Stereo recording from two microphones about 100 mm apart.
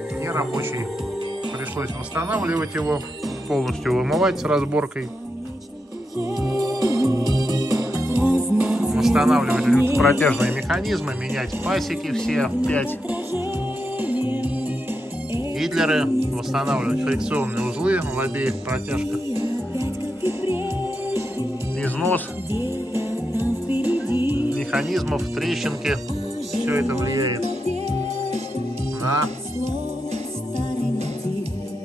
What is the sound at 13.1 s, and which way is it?
Music, 25° right (ahead or behind).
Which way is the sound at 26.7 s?
30° right (ahead or behind).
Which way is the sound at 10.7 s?
Centre (ahead or behind).